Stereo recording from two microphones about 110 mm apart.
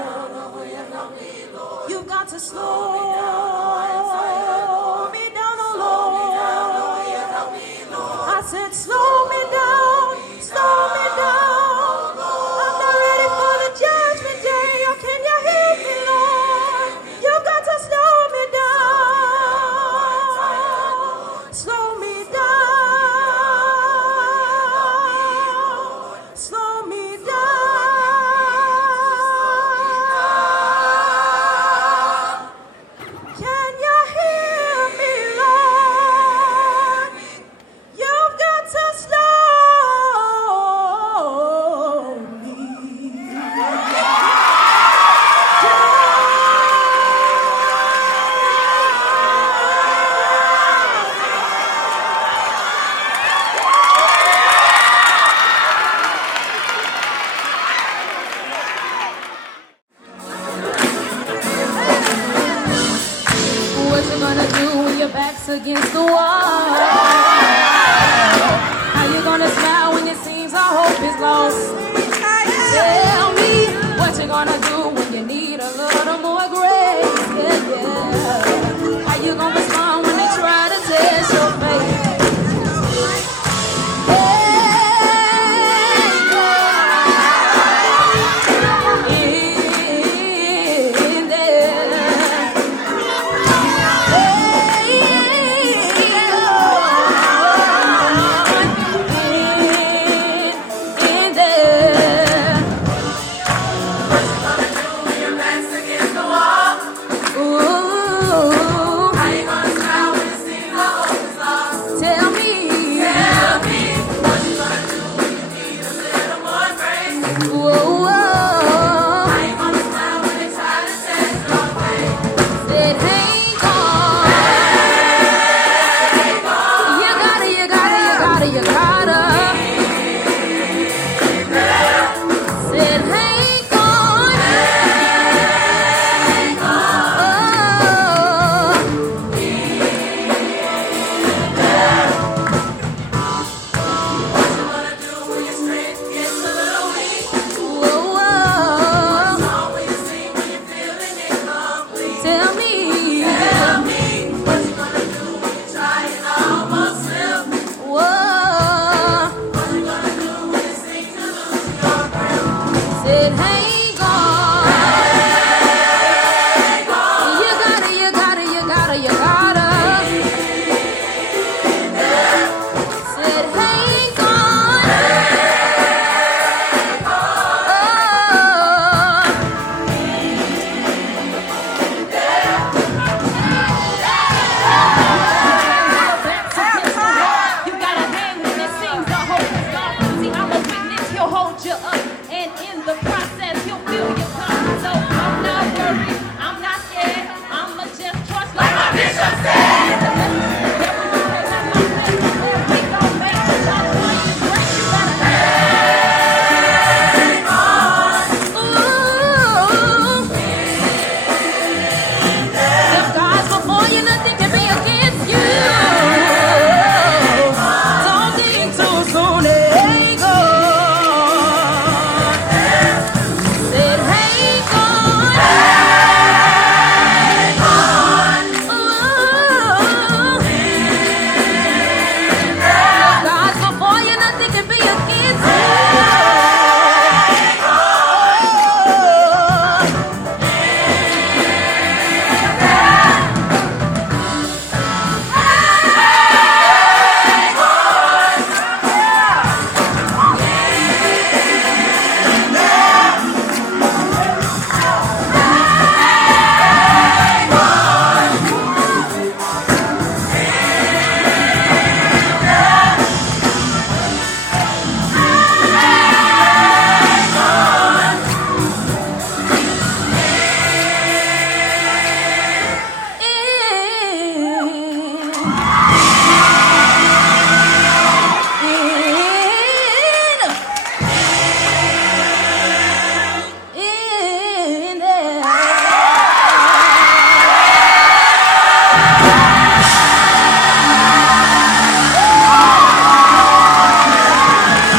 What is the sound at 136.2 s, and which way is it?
Music, 20° right (ahead or behind).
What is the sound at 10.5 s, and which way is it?
A capella, 20° right (ahead or behind).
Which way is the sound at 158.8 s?
20° right (ahead or behind).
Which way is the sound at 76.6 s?
25° right (ahead or behind).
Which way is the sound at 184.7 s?
20° right (ahead or behind).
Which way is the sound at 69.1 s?
25° right (ahead or behind).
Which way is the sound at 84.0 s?
25° right (ahead or behind).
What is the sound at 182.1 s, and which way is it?
Music, 25° right (ahead or behind).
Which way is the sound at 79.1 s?
25° right (ahead or behind).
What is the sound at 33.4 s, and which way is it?
Music, 20° right (ahead or behind).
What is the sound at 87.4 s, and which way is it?
Crowd, 25° right (ahead or behind).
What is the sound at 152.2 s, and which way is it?
Music, 25° right (ahead or behind).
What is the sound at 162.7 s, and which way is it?
Music, 25° right (ahead or behind).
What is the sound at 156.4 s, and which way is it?
Music, 20° right (ahead or behind).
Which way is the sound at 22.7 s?
25° right (ahead or behind).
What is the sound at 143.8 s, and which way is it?
Music, 25° right (ahead or behind).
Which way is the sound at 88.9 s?
25° right (ahead or behind).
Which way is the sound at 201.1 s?
20° right (ahead or behind).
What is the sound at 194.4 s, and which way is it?
Music, centre (ahead or behind).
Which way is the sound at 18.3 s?
25° right (ahead or behind).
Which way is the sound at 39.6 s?
20° right (ahead or behind).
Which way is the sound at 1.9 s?
25° right (ahead or behind).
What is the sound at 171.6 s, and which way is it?
Music, 25° right (ahead or behind).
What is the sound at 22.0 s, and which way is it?
Music, 25° right (ahead or behind).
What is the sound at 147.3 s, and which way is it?
Music, 20° right (ahead or behind).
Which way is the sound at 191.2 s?
Centre (ahead or behind).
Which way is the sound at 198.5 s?
5° right (ahead or behind).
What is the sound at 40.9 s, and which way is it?
Music, 20° right (ahead or behind).